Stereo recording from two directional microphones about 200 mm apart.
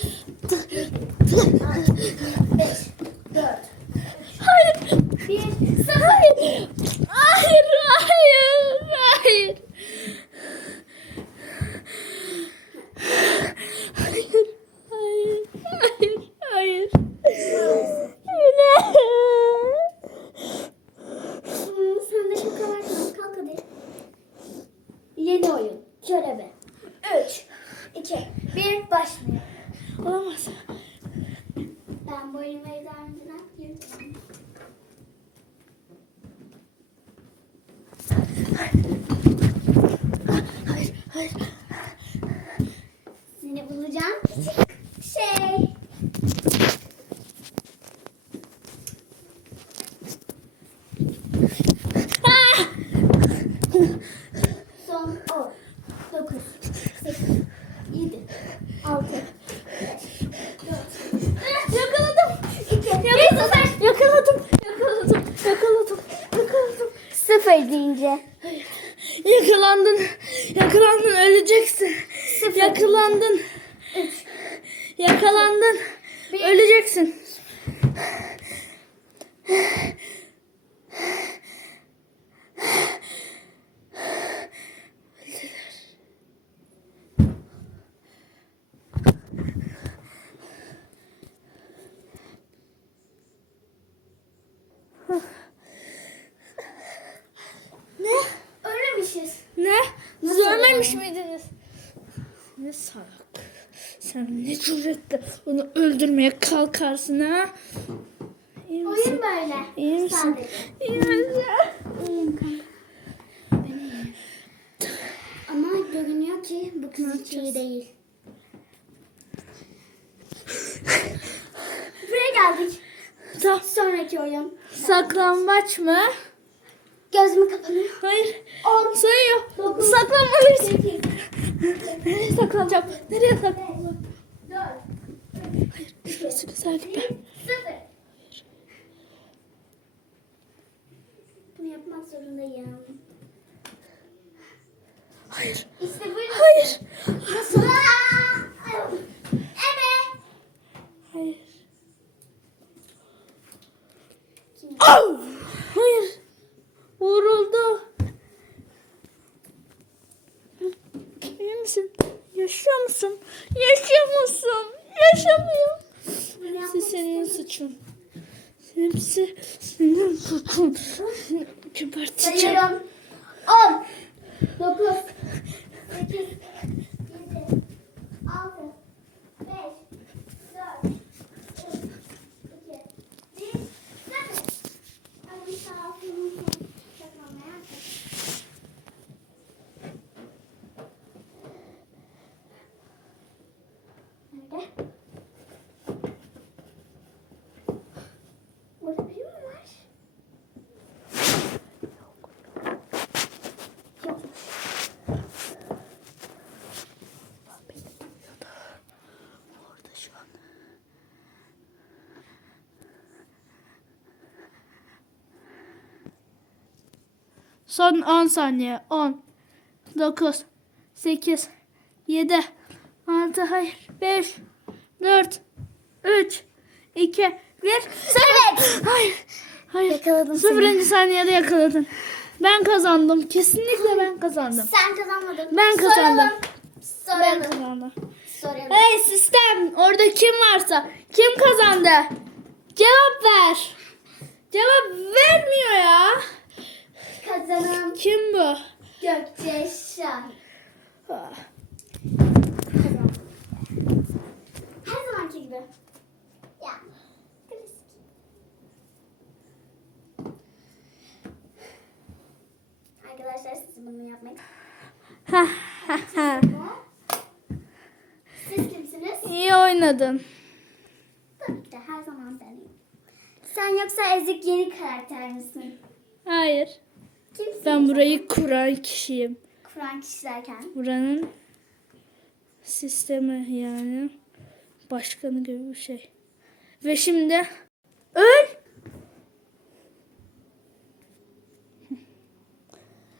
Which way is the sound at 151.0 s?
25° right (ahead or behind).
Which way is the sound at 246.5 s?
30° right (ahead or behind).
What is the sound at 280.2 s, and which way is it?
Speech, 5° right (ahead or behind).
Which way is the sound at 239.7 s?
55° right (ahead or behind).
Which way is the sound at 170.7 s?
50° right (ahead or behind).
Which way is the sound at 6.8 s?
20° right (ahead or behind).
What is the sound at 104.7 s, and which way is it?
A child's voice, 35° right (ahead or behind).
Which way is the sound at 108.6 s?
40° right (ahead or behind).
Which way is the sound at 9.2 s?
45° right (ahead or behind).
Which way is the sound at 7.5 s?
30° right (ahead or behind).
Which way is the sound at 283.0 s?
25° right (ahead or behind).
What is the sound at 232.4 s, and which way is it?
A woman's voice, 5° right (ahead or behind).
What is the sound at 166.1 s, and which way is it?
Speech, 40° right (ahead or behind).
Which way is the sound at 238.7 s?
30° right (ahead or behind).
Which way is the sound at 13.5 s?
15° right (ahead or behind).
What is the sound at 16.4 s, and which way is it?
Wail, 35° right (ahead or behind).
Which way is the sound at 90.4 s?
40° right (ahead or behind).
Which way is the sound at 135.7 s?
55° right (ahead or behind).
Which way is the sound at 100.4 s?
25° right (ahead or behind).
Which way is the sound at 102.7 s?
55° right (ahead or behind).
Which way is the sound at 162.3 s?
10° right (ahead or behind).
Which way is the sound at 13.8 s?
40° right (ahead or behind).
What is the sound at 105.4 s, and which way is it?
Speech, 45° right (ahead or behind).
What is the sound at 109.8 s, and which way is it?
A child's voice, 35° right (ahead or behind).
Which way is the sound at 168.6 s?
35° right (ahead or behind).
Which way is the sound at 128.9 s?
45° right (ahead or behind).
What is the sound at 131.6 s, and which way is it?
Speech, 15° right (ahead or behind).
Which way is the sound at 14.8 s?
25° right (ahead or behind).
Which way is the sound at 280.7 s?
20° right (ahead or behind).